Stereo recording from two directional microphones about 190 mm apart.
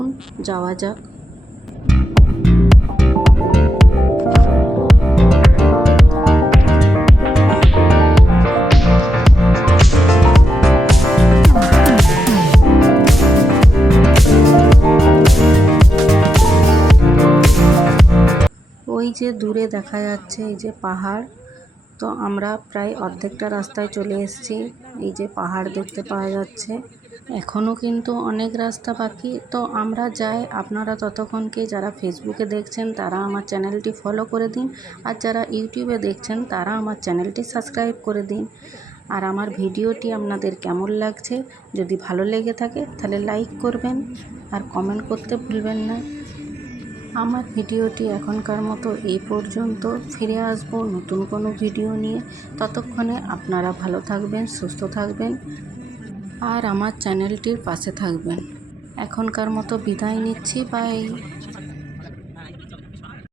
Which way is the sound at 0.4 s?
20° right (ahead or behind).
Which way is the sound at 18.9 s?
15° right (ahead or behind).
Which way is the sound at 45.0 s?
15° right (ahead or behind).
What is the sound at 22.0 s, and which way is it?
Speech, 20° right (ahead or behind).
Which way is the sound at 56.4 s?
30° right (ahead or behind).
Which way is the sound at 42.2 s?
15° right (ahead or behind).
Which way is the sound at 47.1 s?
25° right (ahead or behind).